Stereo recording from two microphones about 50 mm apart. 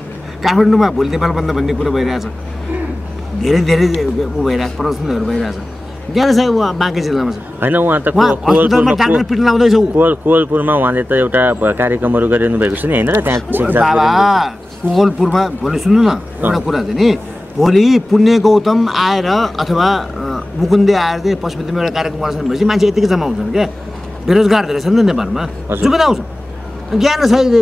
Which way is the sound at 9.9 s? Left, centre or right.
Right.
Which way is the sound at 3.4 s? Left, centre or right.
Centre.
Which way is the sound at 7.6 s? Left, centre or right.
Right.